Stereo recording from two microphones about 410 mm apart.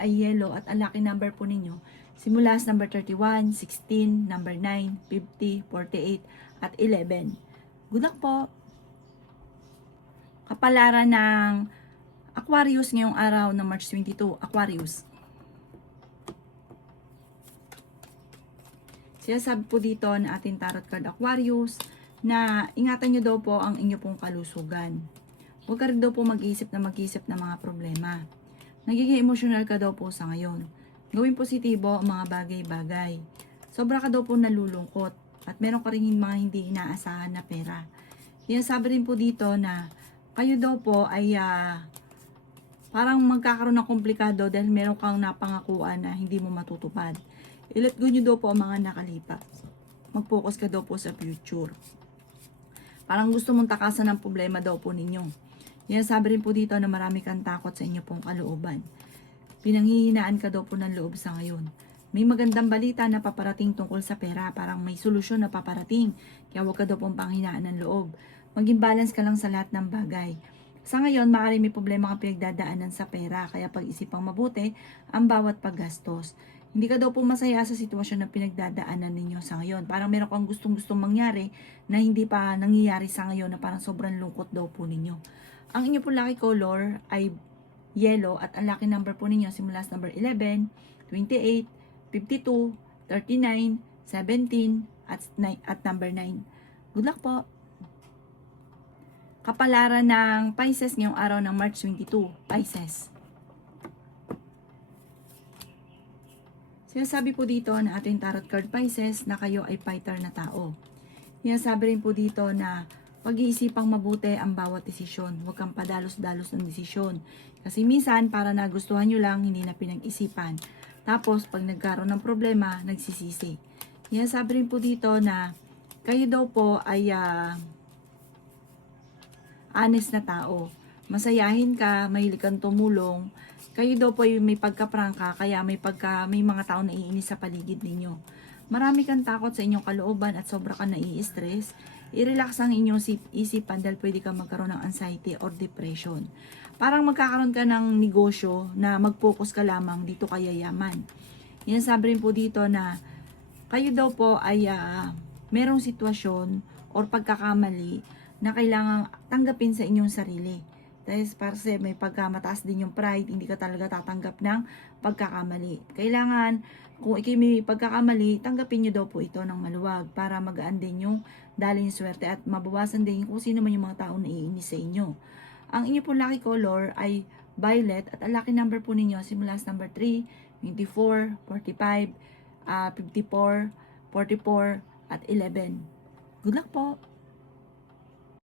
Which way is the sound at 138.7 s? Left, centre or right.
Left.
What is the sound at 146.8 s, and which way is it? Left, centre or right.
Speech, left.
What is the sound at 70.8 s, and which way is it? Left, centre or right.
Speech, left.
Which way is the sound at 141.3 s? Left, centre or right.
Left.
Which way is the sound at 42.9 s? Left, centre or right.
Left.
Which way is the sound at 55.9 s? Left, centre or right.
Left.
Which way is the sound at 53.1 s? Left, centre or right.
Left.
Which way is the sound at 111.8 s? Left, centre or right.
Left.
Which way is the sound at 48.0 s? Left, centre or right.
Left.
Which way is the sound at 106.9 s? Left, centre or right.
Left.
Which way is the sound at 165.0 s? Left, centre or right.
Left.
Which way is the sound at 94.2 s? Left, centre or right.
Left.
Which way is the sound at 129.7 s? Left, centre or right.
Left.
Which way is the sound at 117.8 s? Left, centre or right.
Left.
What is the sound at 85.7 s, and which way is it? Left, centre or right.
A woman's voice, left.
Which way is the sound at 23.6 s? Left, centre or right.
Left.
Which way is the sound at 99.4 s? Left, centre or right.
Left.